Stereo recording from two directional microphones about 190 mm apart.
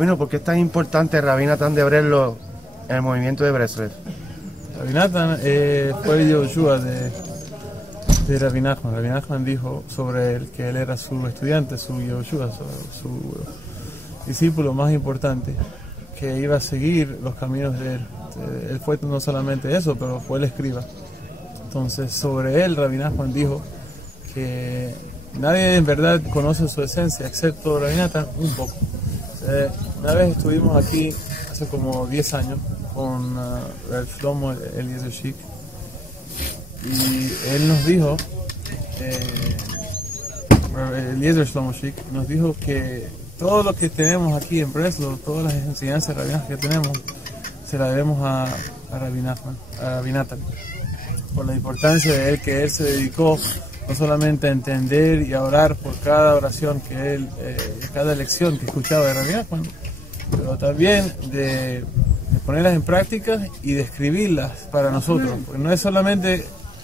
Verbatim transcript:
Bueno, ¿por qué es tan importante Rabbi Natan de Breslev en el movimiento de Breslev? Rabbi Natan eh, fue Yehoshua de, de Rabbi Nachman. Rabbi Nachman dijo sobre él que él era su estudiante, su Yehoshua, su, su discípulo más importante, que iba a seguir los caminos de él. Él fue no solamente eso, pero fue el escriba. Entonces, sobre él, Rabbi Nachman dijo que nadie en verdad conoce su esencia, excepto Rabbi Natan un poco. Eh, una vez estuvimos aquí, hace como diez años, con uh, Rav Shlomo Eliezer Shik, y él nos dijo, eh, Eliezer Shlomo Shik, nos dijo que todo lo que tenemos aquí en Breslev, todas las enseñanzas rabinas que tenemos, se las debemos a, a Rabbi Nachman, a Rabbi Natan, por la importancia de él, que él se dedicó no solamente a entender y a orar por cada oración que él, eh, cada lección que escuchaba de Rabbi Nachman, pero también de, de ponerlas en práctica y de escribirlas para nosotros, porque no es solamente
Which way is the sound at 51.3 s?
10° left (ahead or behind).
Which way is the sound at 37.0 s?
50° left (ahead or behind).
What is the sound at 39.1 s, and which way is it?
Speech, 50° left (ahead or behind).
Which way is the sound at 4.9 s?
10° left (ahead or behind).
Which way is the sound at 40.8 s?
10° left (ahead or behind).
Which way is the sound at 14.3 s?
10° left (ahead or behind).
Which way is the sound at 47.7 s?
10° left (ahead or behind).